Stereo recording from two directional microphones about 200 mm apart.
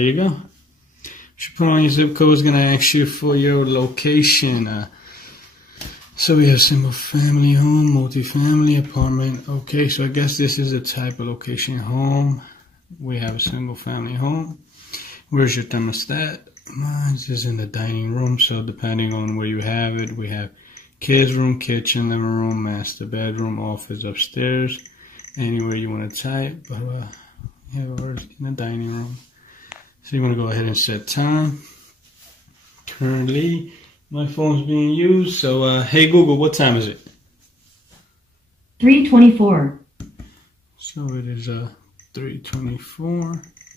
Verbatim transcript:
There you go. Should put on your zip code. Is going to ask you for your location. Uh, so we have single family home, multi-family apartment. Okay, so I guess this is a type of location home. We have a single family home. Where's your thermostat? Mine is in the dining room, so depending on where you have it, we have kids room, kitchen, living room, master bedroom, office upstairs, anywhere you want to type, but uh, we have ours in the dining room. So you want to go ahead and set time. Currently, my phone's being used, so uh, hey Google, what time is it? three twenty-four. So it is uh, three twenty-four.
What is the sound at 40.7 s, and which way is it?
Speech, 50° left (ahead or behind).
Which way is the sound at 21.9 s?
45° left (ahead or behind).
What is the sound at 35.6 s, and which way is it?
Speech, 40° left (ahead or behind).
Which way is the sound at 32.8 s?
35° left (ahead or behind).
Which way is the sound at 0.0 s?
40° left (ahead or behind).